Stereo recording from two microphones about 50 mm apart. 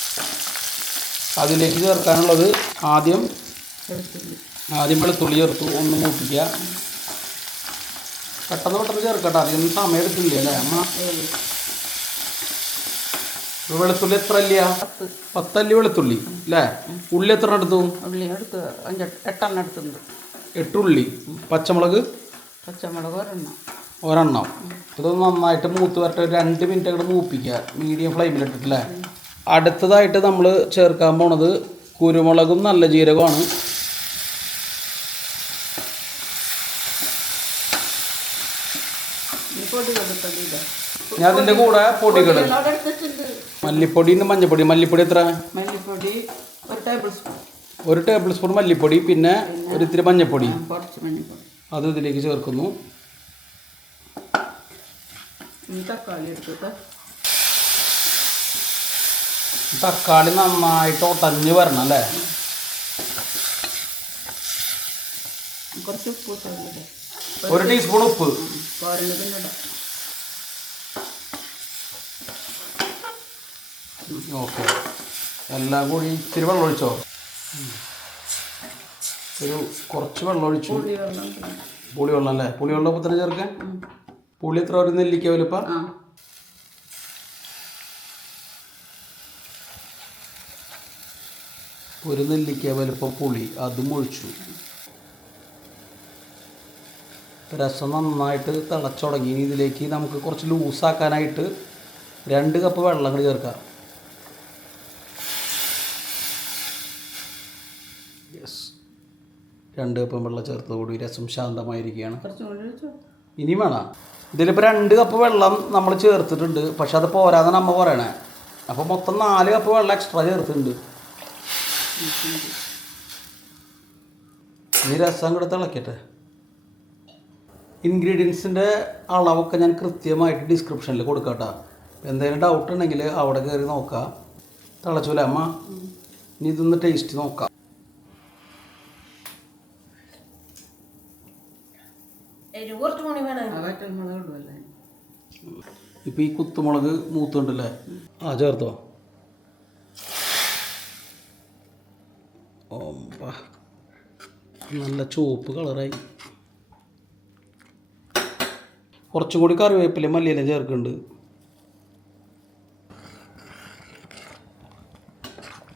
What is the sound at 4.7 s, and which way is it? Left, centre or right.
Frying, centre.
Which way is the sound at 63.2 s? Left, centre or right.
Centre.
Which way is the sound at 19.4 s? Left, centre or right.
Centre.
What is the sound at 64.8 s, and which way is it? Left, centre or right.
Steam, right.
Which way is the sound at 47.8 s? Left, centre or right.
Centre.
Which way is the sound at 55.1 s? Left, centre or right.
Right.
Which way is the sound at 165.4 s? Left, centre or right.
Centre.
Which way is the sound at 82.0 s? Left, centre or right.
Centre.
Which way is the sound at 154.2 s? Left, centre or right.
Centre.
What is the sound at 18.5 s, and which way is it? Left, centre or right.
Speech, centre.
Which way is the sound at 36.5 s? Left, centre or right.
Centre.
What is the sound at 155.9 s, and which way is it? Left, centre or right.
Dishes, centre.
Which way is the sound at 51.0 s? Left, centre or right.
Right.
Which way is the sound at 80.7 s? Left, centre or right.
Right.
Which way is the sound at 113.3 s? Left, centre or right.
Centre.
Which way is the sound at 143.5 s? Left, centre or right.
Right.